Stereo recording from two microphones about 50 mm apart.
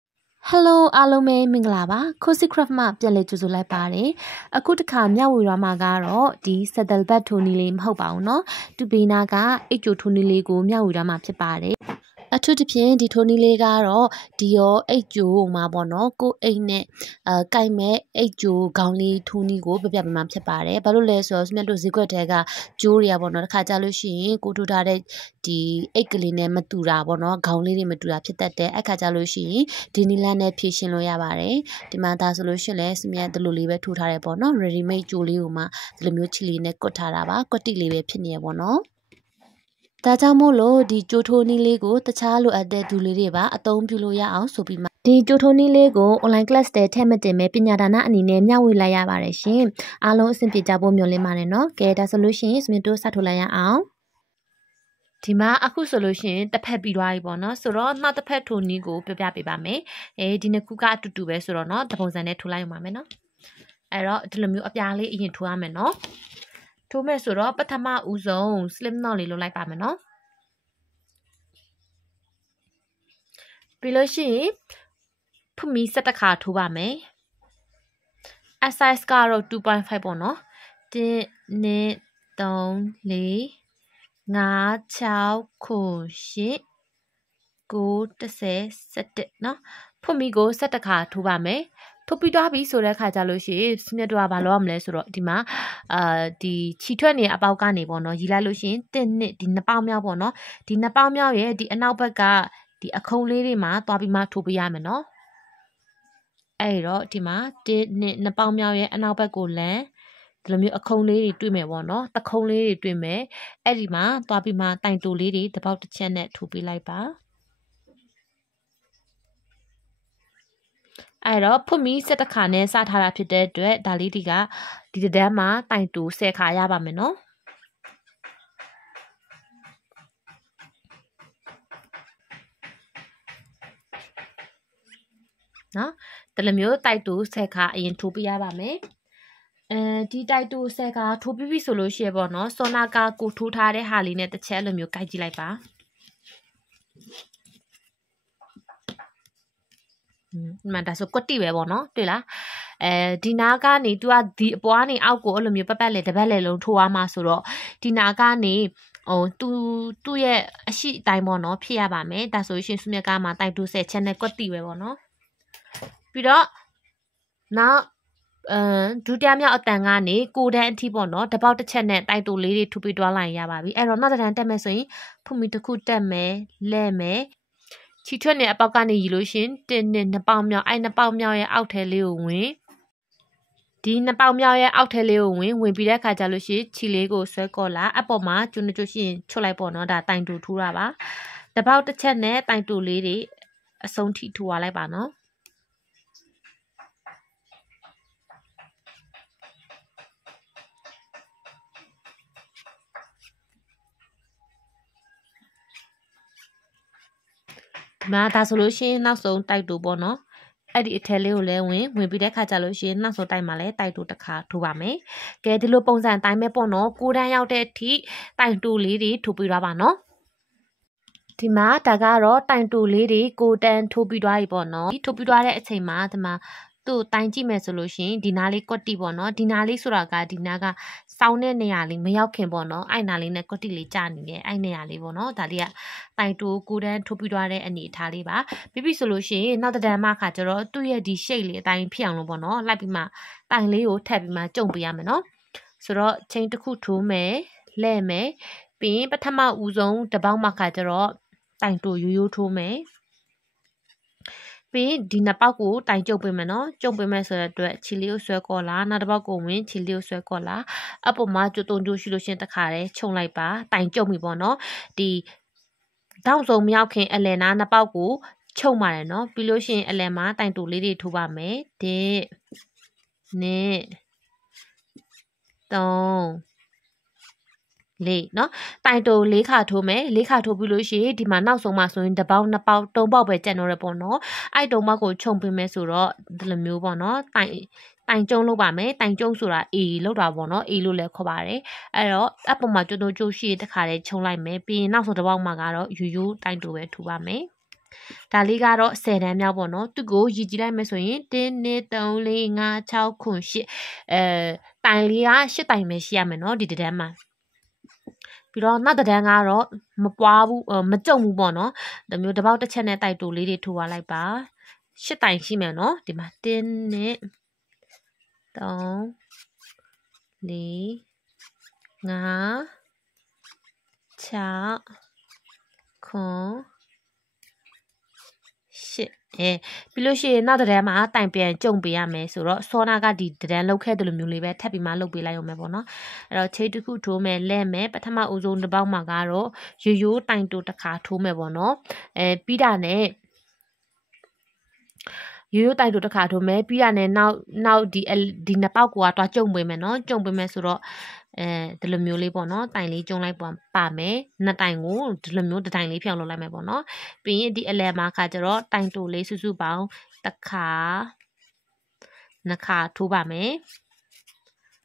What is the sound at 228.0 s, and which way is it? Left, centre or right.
A woman's voice, centre.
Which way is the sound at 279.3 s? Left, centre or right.
Centre.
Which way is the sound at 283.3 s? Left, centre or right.
Centre.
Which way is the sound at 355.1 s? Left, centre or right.
Centre.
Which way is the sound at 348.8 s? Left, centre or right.
Centre.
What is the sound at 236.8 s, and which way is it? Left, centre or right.
A woman's voice, centre.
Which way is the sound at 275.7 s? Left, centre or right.
Centre.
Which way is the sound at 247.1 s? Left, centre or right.
Centre.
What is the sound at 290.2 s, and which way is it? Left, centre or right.
Speech, centre.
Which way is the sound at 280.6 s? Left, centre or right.
Centre.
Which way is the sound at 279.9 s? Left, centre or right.
Centre.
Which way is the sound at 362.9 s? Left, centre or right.
Centre.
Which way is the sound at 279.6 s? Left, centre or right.
Left.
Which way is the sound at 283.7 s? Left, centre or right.
Centre.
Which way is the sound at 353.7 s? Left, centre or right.
Right.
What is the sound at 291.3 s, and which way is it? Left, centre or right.
Speech, centre.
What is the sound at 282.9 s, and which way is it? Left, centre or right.
Speech, left.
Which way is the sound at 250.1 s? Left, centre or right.
Centre.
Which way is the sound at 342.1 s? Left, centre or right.
Right.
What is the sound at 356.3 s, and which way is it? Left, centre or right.
Speech, centre.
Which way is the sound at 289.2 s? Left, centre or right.
Left.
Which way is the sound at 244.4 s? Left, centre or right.
Centre.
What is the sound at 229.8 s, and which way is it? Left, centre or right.
A woman's voice, centre.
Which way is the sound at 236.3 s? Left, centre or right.
Centre.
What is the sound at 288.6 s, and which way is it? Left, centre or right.
A woman's voice, centre.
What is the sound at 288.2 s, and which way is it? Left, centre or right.
Speech, left.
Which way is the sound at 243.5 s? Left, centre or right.
Right.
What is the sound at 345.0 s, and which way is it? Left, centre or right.
A woman's voice, right.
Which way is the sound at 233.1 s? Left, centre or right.
Centre.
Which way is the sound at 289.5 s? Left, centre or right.
Centre.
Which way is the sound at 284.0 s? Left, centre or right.
Centre.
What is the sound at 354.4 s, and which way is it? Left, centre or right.
Speech, centre.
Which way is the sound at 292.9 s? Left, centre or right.
Left.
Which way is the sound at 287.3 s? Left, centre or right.
Centre.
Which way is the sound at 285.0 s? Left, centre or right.
Left.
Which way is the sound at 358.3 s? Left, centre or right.
Centre.